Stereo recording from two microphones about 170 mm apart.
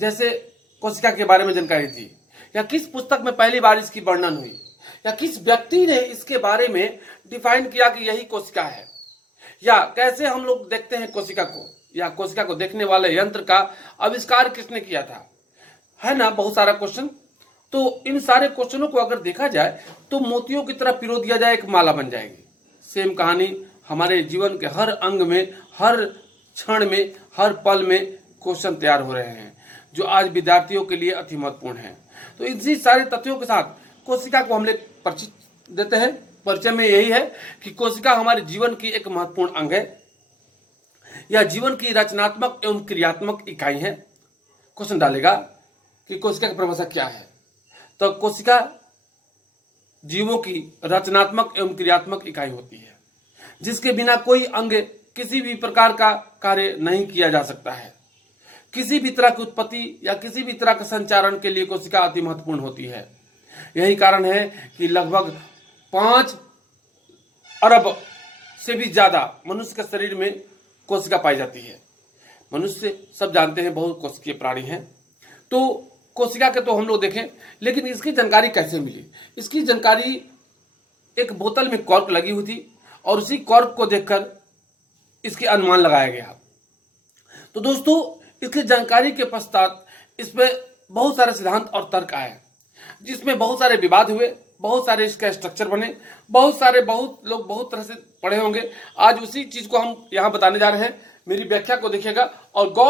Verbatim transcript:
जैसे कोशिका के बारे में जानकारी दी, या किस पुस्तक में पहली बार इसकी वर्णन हुई, या किस व्यक्ति ने इसके बारे में डिफाइन किया कि यही कोशिका है, या कैसे हम लोग देखते हैं कोशिका को, या कोशिका को देखने वाले यंत्र का आविष्कार किसने किया था, है ना, बहुत सारा क्वेश्चन। तो इन सारे क्वेश्चनों को अगर देखा जाए तो मोतियों की तरह पिरो दिया जाए, एक माला बन जाएगी। सेम कहानी हमारे जीवन के हर अंग में, हर क्षण में, हर पल में क्वेश्चन तैयार हो रहे हैं, जो आज विद्यार्थियों के लिए अति महत्वपूर्ण है। तो इसी सारे तथ्यों के साथ कोशिका को हम लोग परिचित देते हैं। परिचय में यही है कि कोशिका हमारे जीवन की एक महत्वपूर्ण अंग है, या जीवन की रचनात्मक एवं क्रियात्मक इकाई है। क्वेश्चन डालेगा कि कोशिका की परिभाषा क्या है, तो कोशिका जीवों की रचनात्मक एवं क्रियात्मक इकाई होती है, जिसके बिना कोई अंग किसी भी प्रकार का कार्य नहीं किया जा सकता है। किसी भी तरह की उत्पत्ति या किसी भी तरह के संचारण के लिए कोशिका अति महत्वपूर्ण होती है। यही कारण है कि लगभग पांच अरब से भी ज्यादा मनुष्य के शरीर में कोशिका पाई जाती है। मनुष्य सब जानते हैं बहुत कोशिकीय प्राणी हैं। तो कोशिका के तो हम लोग देखें, लेकिन इसकी जानकारी कैसे मिली? इसकी जानकारी एक बोतल में कॉर्क लगी हुई थी और उसी कॉर्क को देखकर इसके अनुमान लगाया गया। तो दोस्तों, इसकी जानकारी के पश्चात इसमें बहुत सारे सिद्धांत और तर्क आए, जिसमें बहुत सारे विवाद हुए, बहुत सारे इसका स्ट्रक्चर बने, बहुत सारे बहुत लोग बहुत तरह से पढ़े होंगे। आज उसी चीज को हम यहाँ बताने जा रहे हैं। मेरी व्याख्या को देखिएगा और गौर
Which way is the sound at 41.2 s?
10° left (ahead or behind).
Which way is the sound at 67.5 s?
10° left (ahead or behind).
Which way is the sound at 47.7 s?
15° left (ahead or behind).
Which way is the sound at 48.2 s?
15° left (ahead or behind).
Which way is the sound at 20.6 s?
10° left (ahead or behind).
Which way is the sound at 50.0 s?
10° left (ahead or behind).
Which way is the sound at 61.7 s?
15° left (ahead or behind).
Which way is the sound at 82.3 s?
10° left (ahead or behind).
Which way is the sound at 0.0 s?
15° left (ahead or behind).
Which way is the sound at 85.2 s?
15° left (ahead or behind).